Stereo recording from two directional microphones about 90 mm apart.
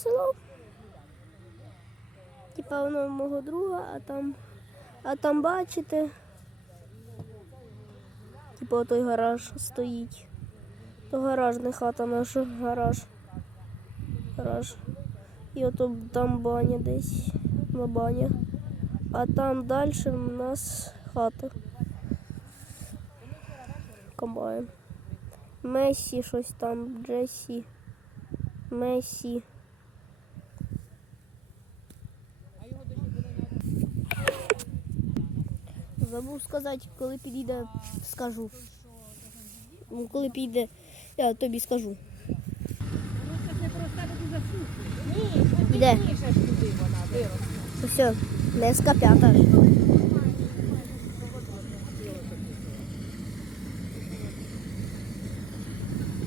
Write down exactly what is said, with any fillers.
село. Типа воно мого друга, а там, а там бачите, типа той гараж стоїть. То гараж, не хата наша, гараж. Гараж. І ото там баня десь, на баня. А там далі у нас хата. Комбайн. Месі щось там, Джесі. Месі. Забув сказати, коли підійде, скажу. Коли підійде, я тобі скажу. Воно це не просто дуже сухо. Ні, де? Туди вона виросла. Все, не скап'ята.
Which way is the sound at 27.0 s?
20° right (ahead or behind).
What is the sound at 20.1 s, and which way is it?
Speech, 10° left (ahead or behind).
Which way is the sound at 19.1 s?
Centre (ahead or behind).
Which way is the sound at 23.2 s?
10° left (ahead or behind).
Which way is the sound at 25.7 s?
20° right (ahead or behind).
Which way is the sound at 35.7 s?
25° left (ahead or behind).